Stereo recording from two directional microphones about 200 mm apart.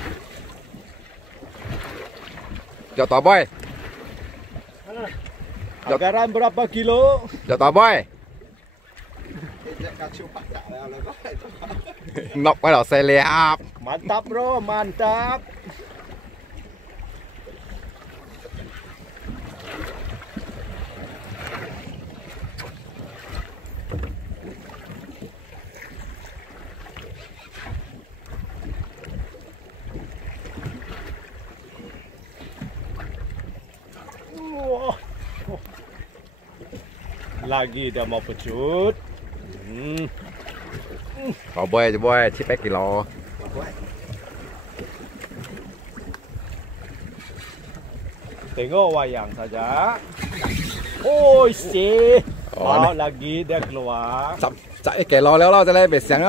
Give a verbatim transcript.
Jok Toboy. Garam berapa kilo? Jok Toboy. Nọc cái đó xe liap. Mantap bro, mantap. Lagi dah mau pecut. Hmm. Toboy boy, sepuluh kilo. Tengok wayang saja. Oh, si. Oh, lagi dia keluar. Sắp kilo แล้วเราจะได้เบ็ดเสียง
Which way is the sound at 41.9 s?
10° left (ahead or behind).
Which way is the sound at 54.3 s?
30° left (ahead or behind).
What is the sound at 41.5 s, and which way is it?
Speech, 5° right (ahead or behind).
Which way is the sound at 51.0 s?
30° right (ahead or behind).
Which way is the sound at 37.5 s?
30° right (ahead or behind).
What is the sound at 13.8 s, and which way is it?
Speech, 20° right (ahead or behind).